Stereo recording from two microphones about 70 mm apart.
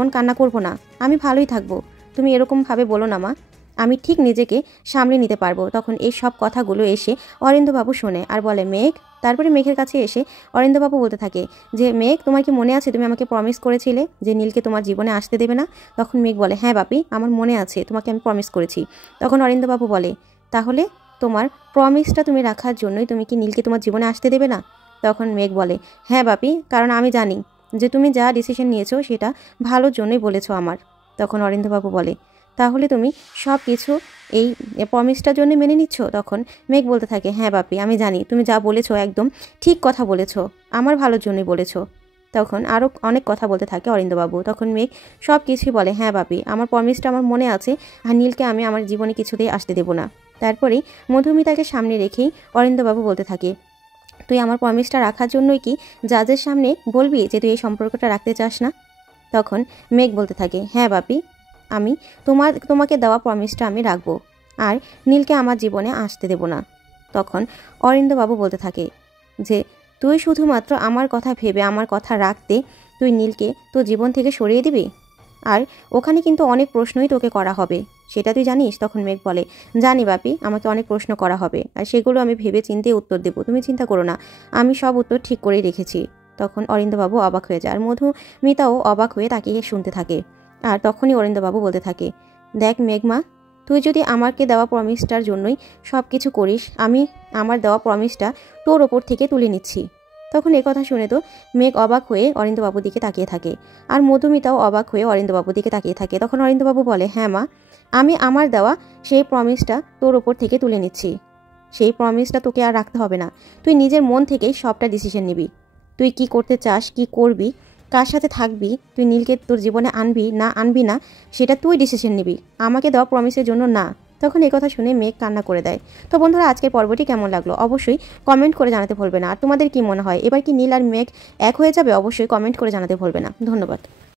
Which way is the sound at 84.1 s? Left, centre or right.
Right.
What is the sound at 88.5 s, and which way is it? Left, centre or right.
Speech, right.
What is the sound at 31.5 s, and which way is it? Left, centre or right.
Speech, right.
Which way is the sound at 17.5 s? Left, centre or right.
Right.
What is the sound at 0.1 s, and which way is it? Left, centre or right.
Speech, right.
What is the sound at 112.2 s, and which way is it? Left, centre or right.
A woman's voice, right.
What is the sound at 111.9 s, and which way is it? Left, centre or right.
A woman's voice, right.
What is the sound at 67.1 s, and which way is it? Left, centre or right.
A woman's voice, right.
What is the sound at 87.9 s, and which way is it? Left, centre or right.
Speech, right.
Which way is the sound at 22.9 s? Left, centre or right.
Right.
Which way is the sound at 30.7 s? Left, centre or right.
Right.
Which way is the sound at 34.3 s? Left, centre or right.
Right.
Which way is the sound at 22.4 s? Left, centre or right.
Right.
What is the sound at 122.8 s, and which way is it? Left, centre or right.
A woman's voice, right.